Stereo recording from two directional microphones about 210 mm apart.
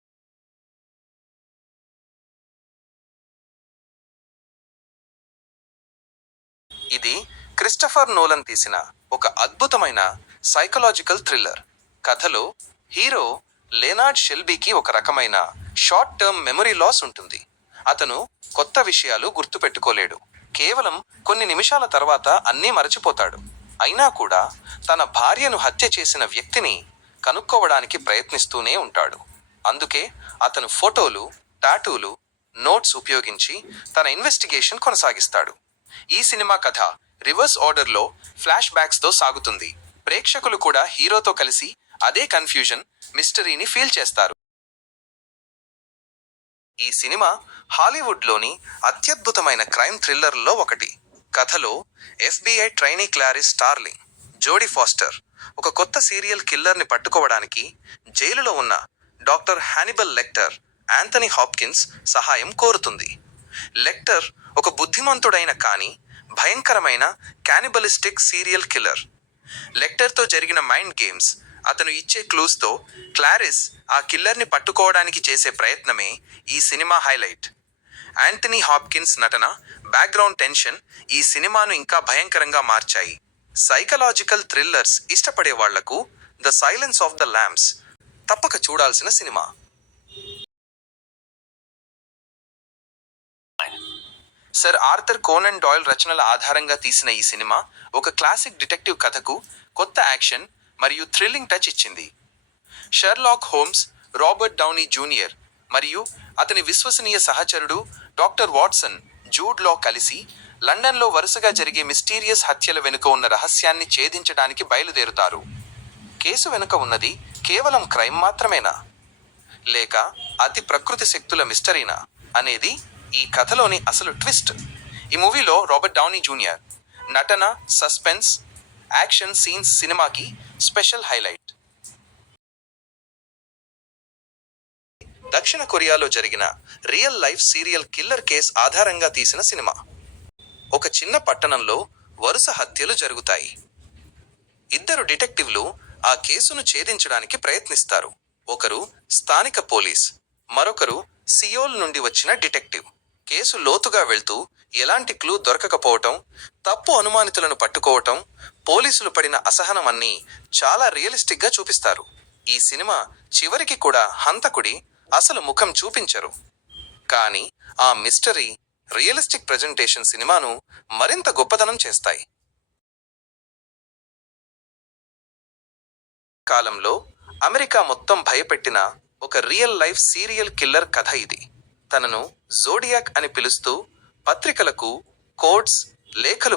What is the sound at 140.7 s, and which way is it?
Speech, 45° left (ahead or behind).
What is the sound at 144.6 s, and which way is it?
Speech, 45° left (ahead or behind).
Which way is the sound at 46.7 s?
45° left (ahead or behind).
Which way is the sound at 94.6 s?
50° left (ahead or behind).